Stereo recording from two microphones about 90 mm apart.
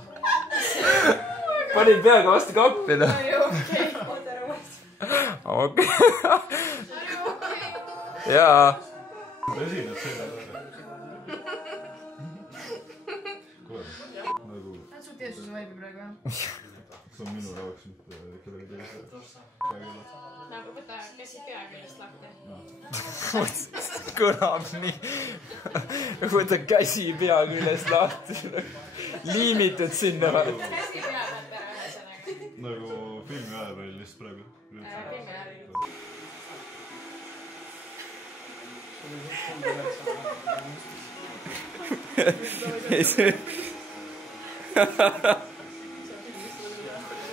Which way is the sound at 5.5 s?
30° left (ahead or behind).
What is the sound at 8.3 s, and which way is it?
Speech, 30° left (ahead or behind).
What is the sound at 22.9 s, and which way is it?
Speech, 35° left (ahead or behind).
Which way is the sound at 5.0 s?
30° left (ahead or behind).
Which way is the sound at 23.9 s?
30° left (ahead or behind).